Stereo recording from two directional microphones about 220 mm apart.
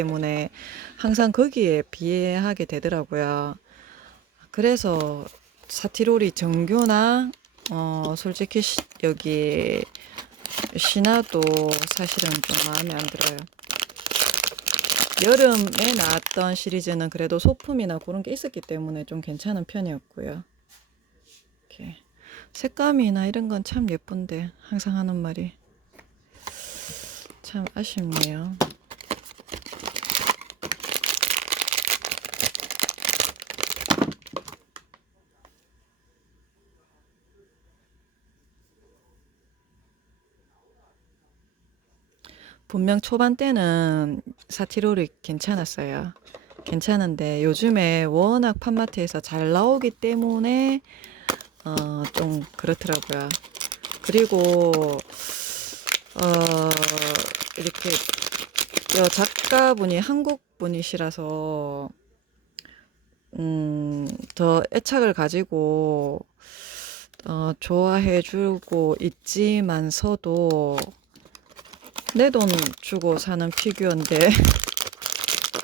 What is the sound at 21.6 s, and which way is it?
A woman's voice, 25° right (ahead or behind).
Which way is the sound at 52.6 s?
40° right (ahead or behind).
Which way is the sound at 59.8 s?
40° right (ahead or behind).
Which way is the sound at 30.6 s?
25° right (ahead or behind).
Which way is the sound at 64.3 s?
40° right (ahead or behind).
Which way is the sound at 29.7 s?
25° right (ahead or behind).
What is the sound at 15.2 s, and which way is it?
Speech, 40° right (ahead or behind).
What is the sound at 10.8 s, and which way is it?
Speech, 40° right (ahead or behind).